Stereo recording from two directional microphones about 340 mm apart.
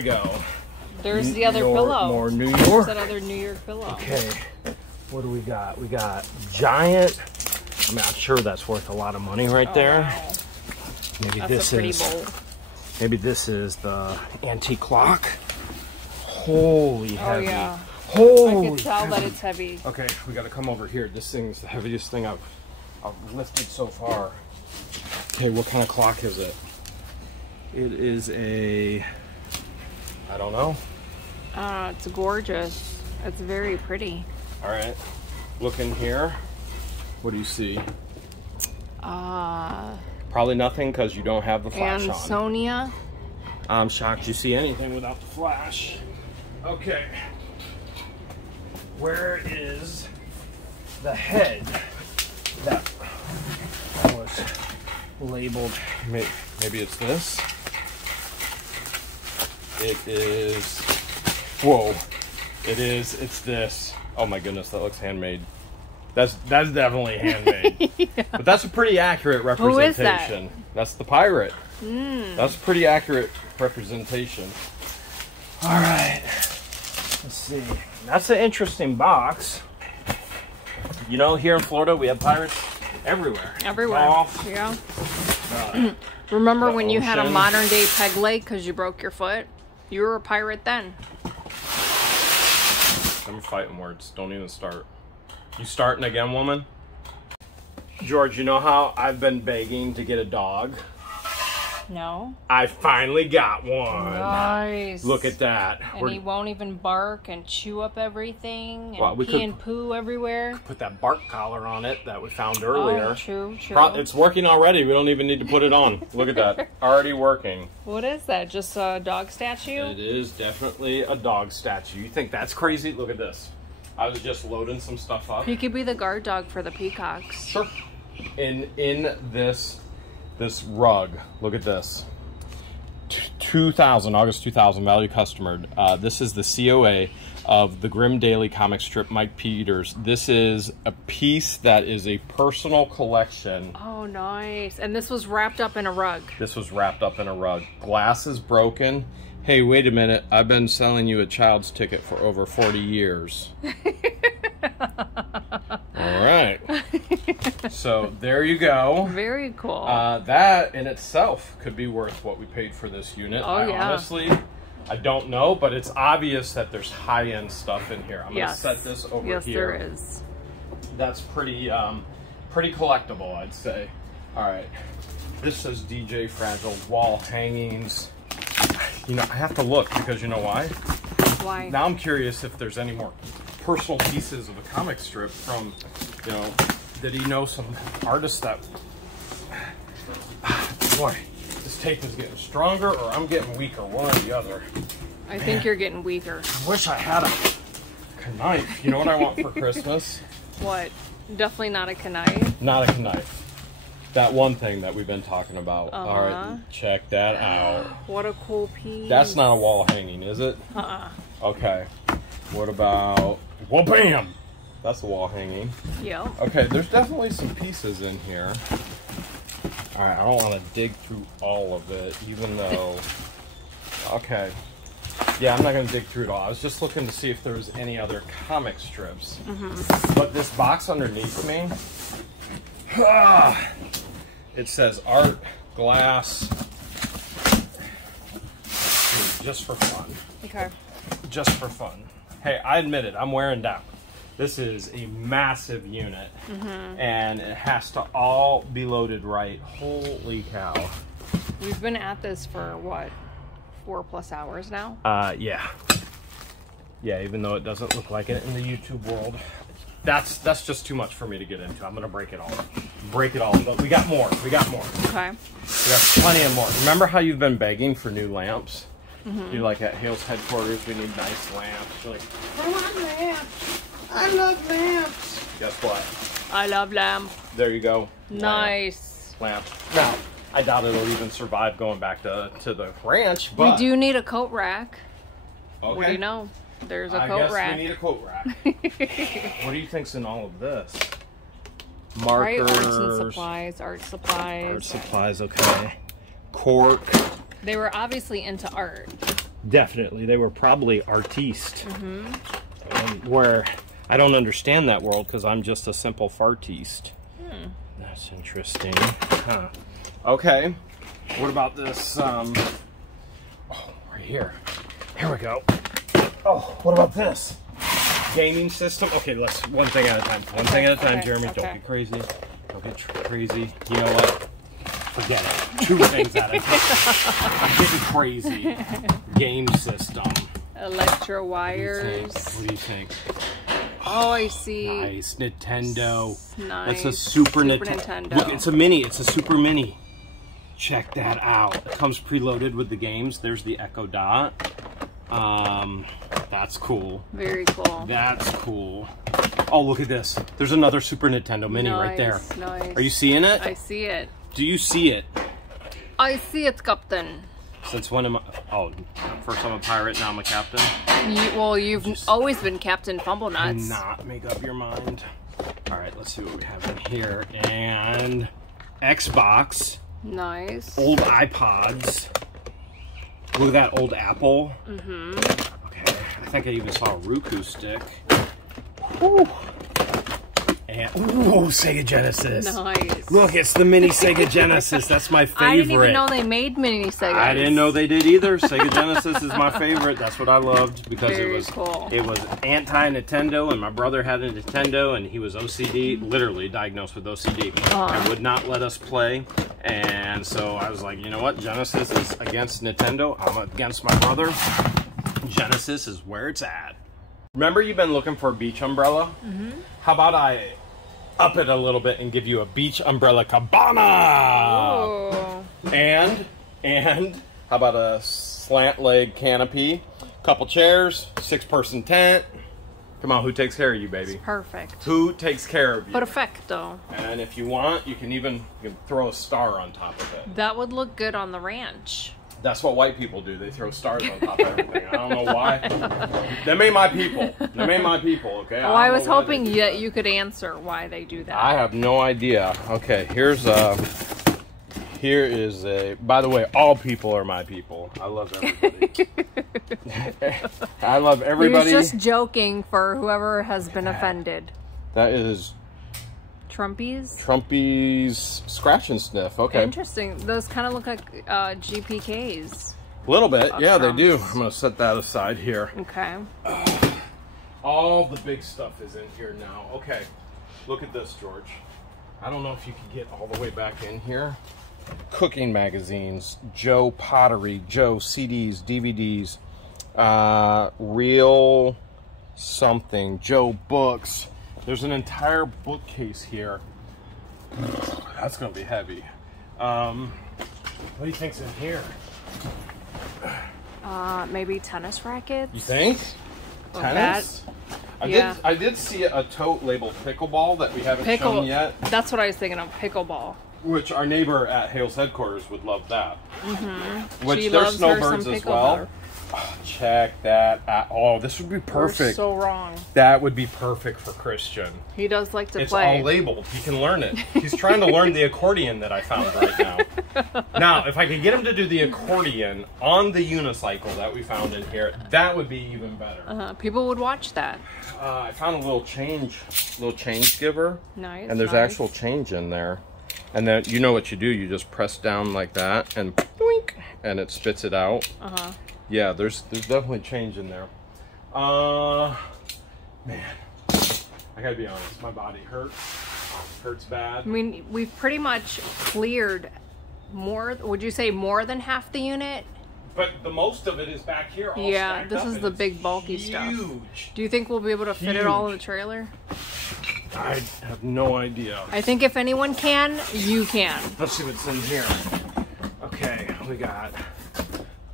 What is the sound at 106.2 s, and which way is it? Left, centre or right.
Speech, centre.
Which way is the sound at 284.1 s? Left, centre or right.
Centre.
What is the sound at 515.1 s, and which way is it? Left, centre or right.
Speech, centre.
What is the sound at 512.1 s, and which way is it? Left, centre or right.
Speech, centre.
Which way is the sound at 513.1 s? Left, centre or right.
Centre.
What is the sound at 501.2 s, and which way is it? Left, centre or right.
Speech, centre.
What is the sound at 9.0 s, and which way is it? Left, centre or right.
Speech, centre.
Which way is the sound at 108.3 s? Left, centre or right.
Centre.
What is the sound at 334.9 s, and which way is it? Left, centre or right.
Speech, centre.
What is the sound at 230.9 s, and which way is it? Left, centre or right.
Speech, centre.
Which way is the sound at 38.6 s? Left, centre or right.
Centre.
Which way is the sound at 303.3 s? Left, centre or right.
Right.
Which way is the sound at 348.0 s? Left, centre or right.
Centre.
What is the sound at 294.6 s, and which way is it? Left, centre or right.
Speech, right.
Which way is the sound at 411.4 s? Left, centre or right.
Centre.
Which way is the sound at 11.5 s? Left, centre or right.
Left.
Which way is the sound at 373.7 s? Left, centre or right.
Right.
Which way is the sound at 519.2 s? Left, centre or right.
Centre.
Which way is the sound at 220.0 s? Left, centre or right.
Right.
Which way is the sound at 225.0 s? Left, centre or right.
Centre.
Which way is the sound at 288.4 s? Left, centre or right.
Centre.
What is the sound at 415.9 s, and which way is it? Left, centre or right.
A man's voice, left.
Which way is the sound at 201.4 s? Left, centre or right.
Centre.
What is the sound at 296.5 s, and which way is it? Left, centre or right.
Speech, right.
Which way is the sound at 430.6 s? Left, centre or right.
Centre.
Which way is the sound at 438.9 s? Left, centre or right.
Centre.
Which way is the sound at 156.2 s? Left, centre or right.
Left.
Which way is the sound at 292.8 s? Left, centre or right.
Right.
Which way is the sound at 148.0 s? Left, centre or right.
Centre.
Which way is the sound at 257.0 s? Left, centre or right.
Centre.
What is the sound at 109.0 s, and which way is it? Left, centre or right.
Speech, centre.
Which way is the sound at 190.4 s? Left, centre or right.
Centre.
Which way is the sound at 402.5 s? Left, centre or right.
Centre.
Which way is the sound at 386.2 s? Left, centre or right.
Centre.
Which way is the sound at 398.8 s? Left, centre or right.
Centre.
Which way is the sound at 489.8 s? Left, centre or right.
Centre.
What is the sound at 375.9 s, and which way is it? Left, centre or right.
Door, right.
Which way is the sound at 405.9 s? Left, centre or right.
Centre.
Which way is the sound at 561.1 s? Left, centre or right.
Centre.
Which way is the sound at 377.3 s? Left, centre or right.
Centre.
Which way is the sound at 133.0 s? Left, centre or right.
Centre.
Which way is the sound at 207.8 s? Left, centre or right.
Centre.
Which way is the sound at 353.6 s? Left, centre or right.
Centre.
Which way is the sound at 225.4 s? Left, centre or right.
Centre.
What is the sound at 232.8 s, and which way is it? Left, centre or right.
Speech, right.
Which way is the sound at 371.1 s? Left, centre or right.
Right.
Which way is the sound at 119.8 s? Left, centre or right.
Centre.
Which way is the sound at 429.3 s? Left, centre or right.
Centre.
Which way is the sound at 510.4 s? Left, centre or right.
Centre.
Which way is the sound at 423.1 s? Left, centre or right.
Centre.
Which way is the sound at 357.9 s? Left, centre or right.
Centre.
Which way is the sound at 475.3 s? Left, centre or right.
Left.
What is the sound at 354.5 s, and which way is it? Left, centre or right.
Speech, centre.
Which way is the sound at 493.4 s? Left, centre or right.
Centre.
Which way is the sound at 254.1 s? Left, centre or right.
Centre.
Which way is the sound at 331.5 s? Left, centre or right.
Centre.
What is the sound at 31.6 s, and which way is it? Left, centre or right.
Speech, centre.